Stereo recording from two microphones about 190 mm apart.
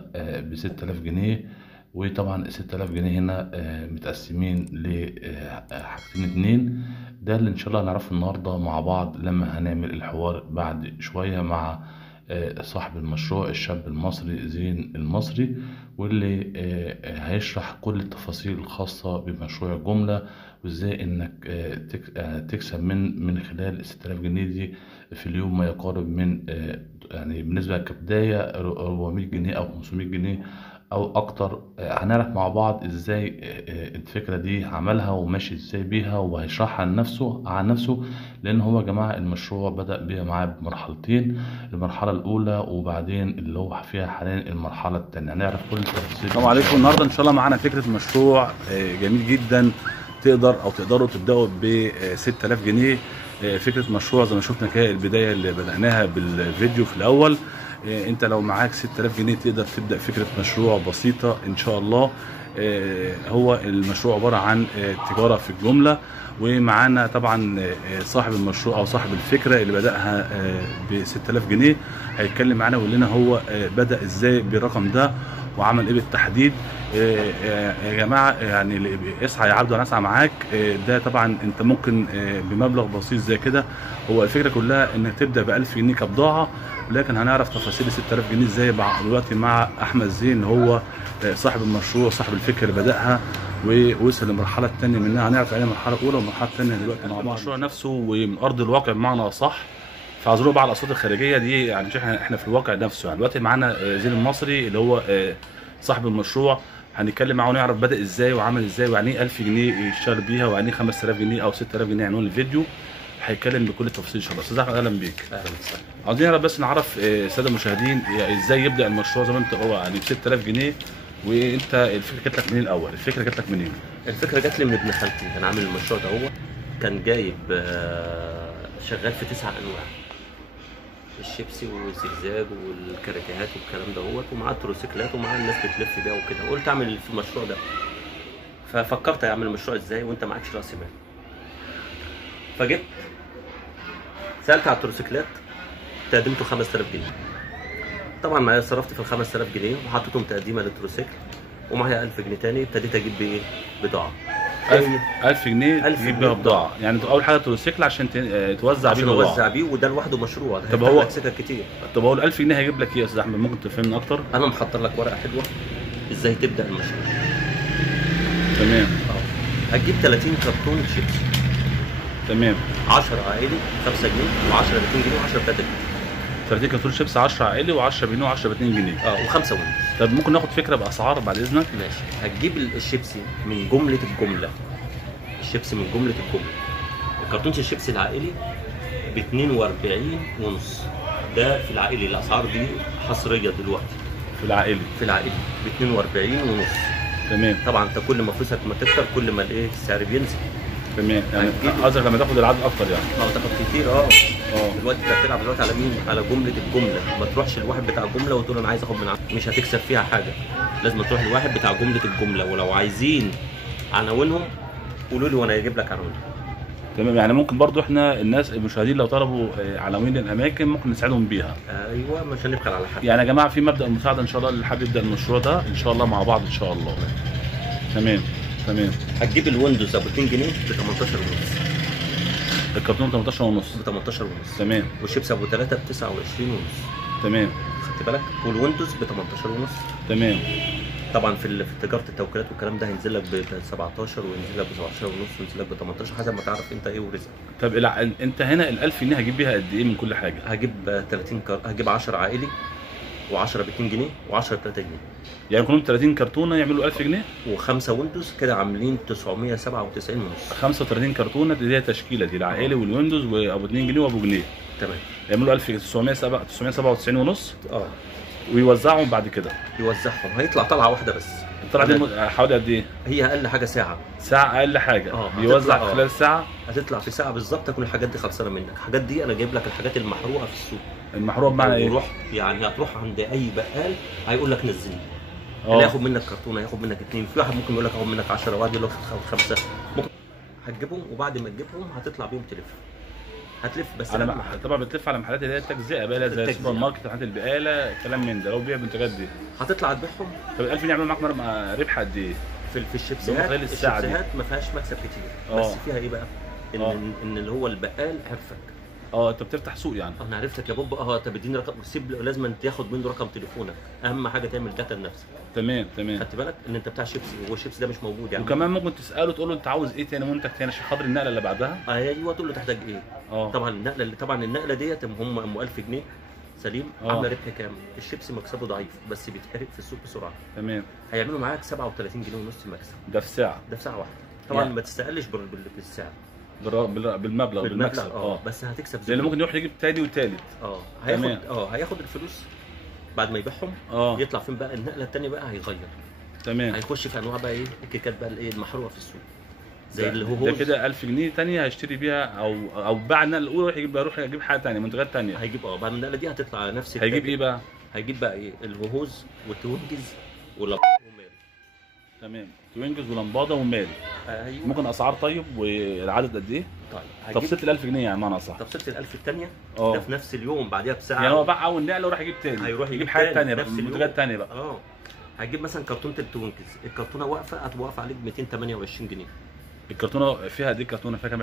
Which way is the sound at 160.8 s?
Centre (ahead or behind).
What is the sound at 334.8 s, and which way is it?
Speech, 20° left (ahead or behind).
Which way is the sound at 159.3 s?
20° left (ahead or behind).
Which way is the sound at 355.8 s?
25° left (ahead or behind).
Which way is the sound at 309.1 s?
5° right (ahead or behind).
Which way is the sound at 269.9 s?
20° left (ahead or behind).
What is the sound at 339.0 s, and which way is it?
Speech, 5° right (ahead or behind).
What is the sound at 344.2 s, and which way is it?
Speech, 25° left (ahead or behind).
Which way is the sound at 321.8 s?
20° left (ahead or behind).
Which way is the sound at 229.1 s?
25° left (ahead or behind).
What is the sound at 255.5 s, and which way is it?
Speech, 5° right (ahead or behind).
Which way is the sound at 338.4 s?
15° left (ahead or behind).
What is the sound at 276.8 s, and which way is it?
Speech, 20° left (ahead or behind).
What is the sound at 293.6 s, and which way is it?
Speech, 20° left (ahead or behind).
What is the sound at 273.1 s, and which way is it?
Speech, 20° left (ahead or behind).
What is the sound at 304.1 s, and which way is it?
Speech, 20° left (ahead or behind).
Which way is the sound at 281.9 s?
35° left (ahead or behind).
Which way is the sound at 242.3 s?
15° left (ahead or behind).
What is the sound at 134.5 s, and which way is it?
Speech, 5° left (ahead or behind).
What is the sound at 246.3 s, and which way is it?
Speech, centre (ahead or behind).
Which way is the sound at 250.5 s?
15° left (ahead or behind).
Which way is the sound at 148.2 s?
15° left (ahead or behind).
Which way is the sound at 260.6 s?
5° right (ahead or behind).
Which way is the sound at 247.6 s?
5° right (ahead or behind).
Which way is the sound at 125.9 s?
Centre (ahead or behind).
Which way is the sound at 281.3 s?
15° left (ahead or behind).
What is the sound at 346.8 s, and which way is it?
Speech, 25° left (ahead or behind).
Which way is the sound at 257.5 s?
20° left (ahead or behind).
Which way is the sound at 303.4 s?
5° right (ahead or behind).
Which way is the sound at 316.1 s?
25° left (ahead or behind).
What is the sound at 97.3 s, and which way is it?
Speech, 5° right (ahead or behind).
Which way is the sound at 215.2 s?
15° left (ahead or behind).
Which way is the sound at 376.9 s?
15° left (ahead or behind).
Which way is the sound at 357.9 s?
25° left (ahead or behind).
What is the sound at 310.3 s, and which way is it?
Speech, 25° left (ahead or behind).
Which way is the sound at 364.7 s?
15° right (ahead or behind).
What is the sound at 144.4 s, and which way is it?
Speech, 10° left (ahead or behind).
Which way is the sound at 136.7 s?
5° left (ahead or behind).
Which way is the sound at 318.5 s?
5° right (ahead or behind).